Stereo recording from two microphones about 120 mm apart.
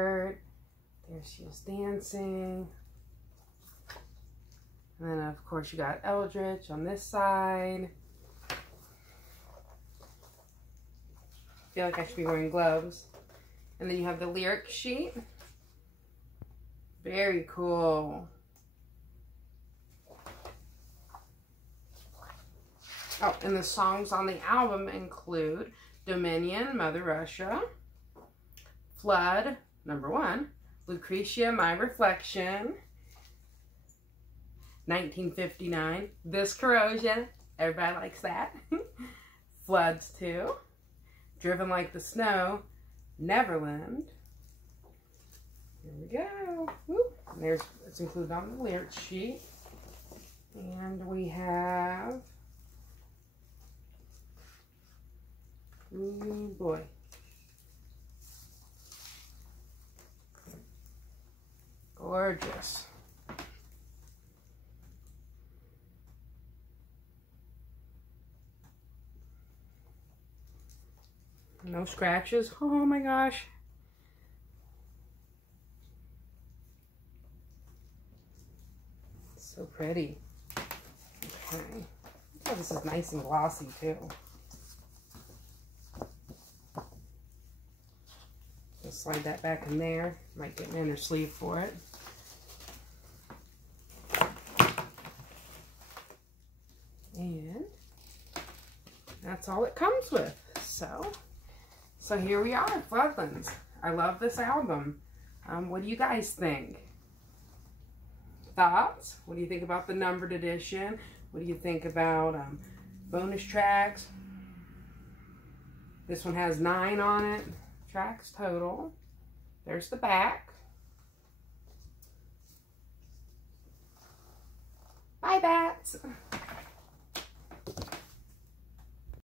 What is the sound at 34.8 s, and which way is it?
Speech, 15° left (ahead or behind).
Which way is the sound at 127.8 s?
Centre (ahead or behind).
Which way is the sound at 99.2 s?
10° left (ahead or behind).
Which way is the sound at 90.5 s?
70° left (ahead or behind).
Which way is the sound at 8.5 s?
Centre (ahead or behind).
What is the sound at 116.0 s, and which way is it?
Speech, 15° left (ahead or behind).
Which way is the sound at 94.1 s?
90° left.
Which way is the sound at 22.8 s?
25° left (ahead or behind).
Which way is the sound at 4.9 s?
20° left (ahead or behind).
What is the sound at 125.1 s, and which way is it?
Speech, 10° left (ahead or behind).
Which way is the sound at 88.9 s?
25° left (ahead or behind).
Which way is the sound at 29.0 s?
10° left (ahead or behind).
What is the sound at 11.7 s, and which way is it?
Speech, 20° left (ahead or behind).